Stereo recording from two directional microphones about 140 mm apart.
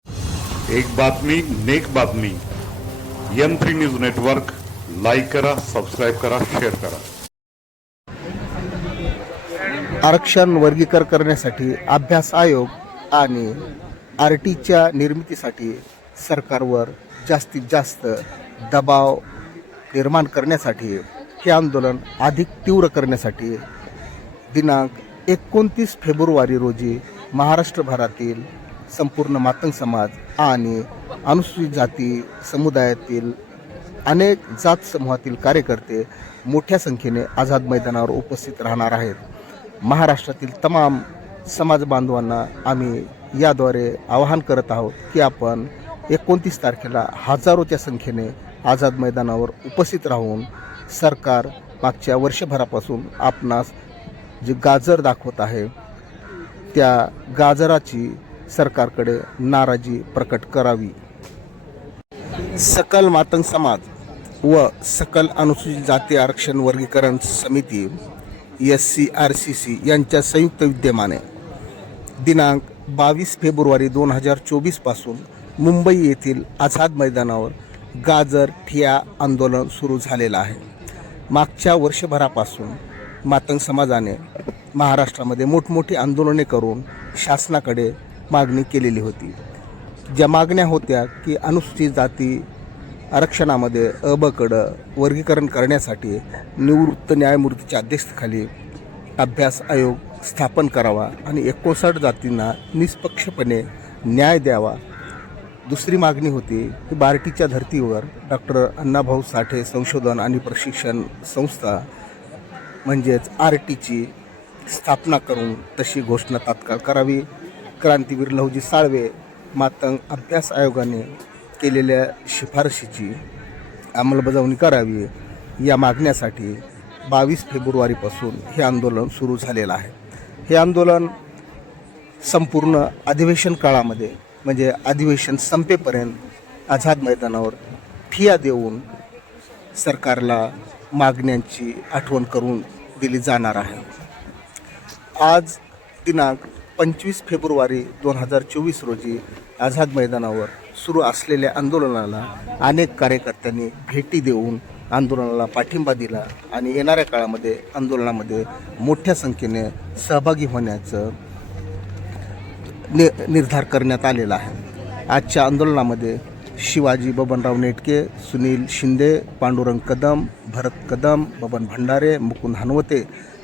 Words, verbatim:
एक बातमी नेक बातमी. M three news network like करा, सबस्क्राईब करा, शेअर करा. आरक्षण वर्गीकरण करण्यासाठी अभ्यास आयोग आणि आर टीच्या निर्मितीसाठी सरकारवर जास्तीत जास्त दबाव निर्माण करण्यासाठी हे आंदोलन अधिक तीव्र करण्यासाठी दिनांक एकोणतीस फेब्रुवारी रोजी महाराष्ट्रभरातील संपूर्ण मातंग समाज आणि अनुसूचित जाती समुदायातील अनेक जात समूहातील कार्यकर्ते मोठ्या संख्येने आझाद मैदानावर उपस्थित राहणार आहेत. महाराष्ट्रातील तमाम समाज बांधवांना आम्ही याद्वारे आवाहन करत आहोत की आपण एकोणतीस तारखेला हजारोच्या संख्येने आझाद मैदानावर उपस्थित राहून सरकार मागच्या वर्षभरापासून आपणास जे गाजर दाखवत आहे त्या गाजराची सरकारकडे नाराजी प्रकट करावी. सकल मातंग समाज व सकल अनुसूचित जाती आरक्षण वर्गीकरण समिती S C R C C यांच्या संयुक्त विद्यमाने दिनांक बावीस फेब्रुवारी दोन हजार चोवीसपासून मुंबई येथील आझाद मैदानावर गाजर ठिया आंदोलन सुरू झालेलं आहे. मागच्या वर्षभरापासून मातंग समाजाने महाराष्ट्रामध्ये मोठमोठी आंदोलने करून शासनाकडे मागणी केलेली होती. ज्या मागण्या होत्या की अनुसूचित जाती आरक्षणामध्ये अ बकडं वर्गीकरण करण्यासाठी निवृत्त न्यायमूर्तीच्या अध्यक्षतेखाली अभ्यास आयोग स्थापन करावा आणि एकोणसाठ जातींना निष्पक्षपणे न्याय द्यावा. दुसरी मागणी होती की बार्टीच्या धर्तीवर डॉक्टर अण्णाभाऊ साठे संशोधन आणि प्रशिक्षण संस्था म्हणजेच आर टीची स्थापना करून तशी घोषणा तात्काळ करावी. क्रांतीवीर लहुजी साळवे मातंग अभ्यास आयोगाने केलेल्या शिफारशीची अंमलबजावणी करावी या मागण्यासाठी बावीस फेब्रुवारीपासून हे आंदोलन सुरू झालेलं आहे. हे आंदोलन संपूर्ण अधिवेशन काळामध्ये म्हणजे अधिवेशन संपेपर्यंत आझाद मैदानावर ठिया देऊन सरकारला मागण्यांची आठवण करून दिली जाणार आहे. आज दिनांक पंचवीस फेब्रुवारी दोन हजार चोवीस रोजी आझाद मैदानावर सुरू असलेल्या आंदोलनाला अनेक कार्यकर्त्यांनी भेटी देऊन आंदोलनाला पाठिंबा दिला आणि येणाऱ्या काळामध्ये आंदोलनामध्ये मोठ्या संख्येने सहभागी होण्याचं नि निर्धार करण्यात आलेला आहे. आजच्या आंदोलनामध्ये शिवाजी बबनराव नेटके, सुनील शिंदे, पांडुरंग कदम, भरत कदम, बबन भंडारे, मुकुंद हनवते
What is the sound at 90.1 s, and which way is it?
A man's voice, 35° left (ahead or behind).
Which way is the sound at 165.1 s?
10° left (ahead or behind).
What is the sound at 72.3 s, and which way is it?
A man's voice, 45° left (ahead or behind).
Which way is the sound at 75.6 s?
35° left (ahead or behind).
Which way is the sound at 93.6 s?
40° left (ahead or behind).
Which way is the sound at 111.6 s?
35° left (ahead or behind).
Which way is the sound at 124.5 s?
35° left (ahead or behind).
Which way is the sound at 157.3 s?
20° left (ahead or behind).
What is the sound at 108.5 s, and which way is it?
A man's voice, 30° left (ahead or behind).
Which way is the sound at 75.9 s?
50° left (ahead or behind).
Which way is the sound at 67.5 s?
65° left (ahead or behind).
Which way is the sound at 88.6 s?
40° left (ahead or behind).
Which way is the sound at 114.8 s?
30° left (ahead or behind).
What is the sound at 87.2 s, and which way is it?
A man's voice, 40° left (ahead or behind).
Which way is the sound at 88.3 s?
30° left (ahead or behind).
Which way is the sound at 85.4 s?
25° left (ahead or behind).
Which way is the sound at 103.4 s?
30° left (ahead or behind).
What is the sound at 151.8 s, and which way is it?
Speech, 20° left (ahead or behind).